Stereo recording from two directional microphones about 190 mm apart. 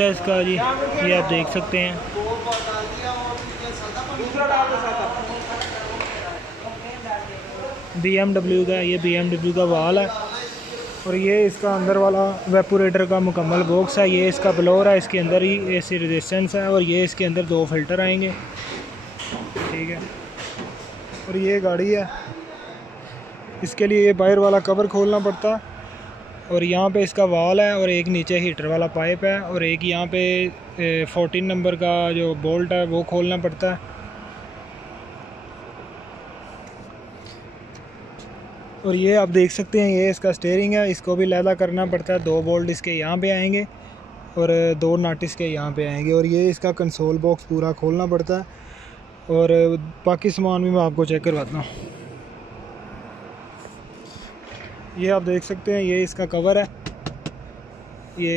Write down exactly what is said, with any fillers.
इसका जी ये आप देख सकते हैं। बी एम डब्ल्यू का ये बी एम डब्ल्यू का वाल है और ये इसका अंदर वाला वेपोरेटर का मुकम्मल बॉक्स है। ये इसका ब्लोअर है, इसके अंदर ही एसी रेजिस्टेंस है और ये इसके अंदर दो फिल्टर आएंगे, ठीक है। और ये गाड़ी है, इसके लिए ये बाहर वाला कवर खोलना पड़ता और यहाँ पे इसका वाल है और एक नीचे हीटर वाला पाइप है और एक यहाँ पे फोर्टीन नंबर का जो बोल्ट है वो खोलना पड़ता है। और ये आप देख सकते हैं ये इसका स्टीयरिंग है, इसको भी लैदा करना पड़ता है। दो बोल्ट इसके यहाँ पे आएंगे और दो नट इसके यहाँ पे आएंगे और ये इसका कंसोल बॉक्स पूरा खोलना पड़ता है। और बाकी सामान भी मैं आपको चेक करवाता हूँ। ये आप देख सकते हैं ये इसका कवर है, ये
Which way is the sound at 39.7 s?
15° left (ahead or behind).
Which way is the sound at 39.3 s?
5° left (ahead or behind).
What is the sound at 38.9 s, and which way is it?
Speech, 20° left (ahead or behind).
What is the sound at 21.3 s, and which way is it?
Speech, 15° left (ahead or behind).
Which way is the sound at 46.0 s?
15° right (ahead or behind).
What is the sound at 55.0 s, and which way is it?
Speech, 5° left (ahead or behind).